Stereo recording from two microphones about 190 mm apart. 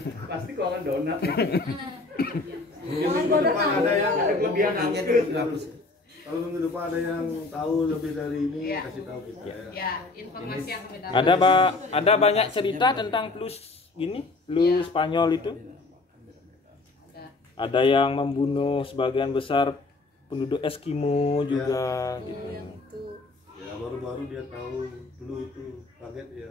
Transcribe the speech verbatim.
Pasti kok donat. Minggu depan ada yang kelebihan angkut. Kalau minggu depan ada yang tahu lebih dari ini, ya. Kasih tahu kita. Ya, ya informasi yang beda. Ada ba ada banyak cerita tentang flu gini, flu ya. Spanyol itu. Ada. Ada yang membunuh sebagian besar penduduk Eskimo juga. Ya. Gitu. Ya baru-baru dia tahu flu itu, kaget ya.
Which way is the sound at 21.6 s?
20° left (ahead or behind).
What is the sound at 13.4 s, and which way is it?
Speech, 35° left (ahead or behind).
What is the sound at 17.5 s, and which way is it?
Speech, 25° left (ahead or behind).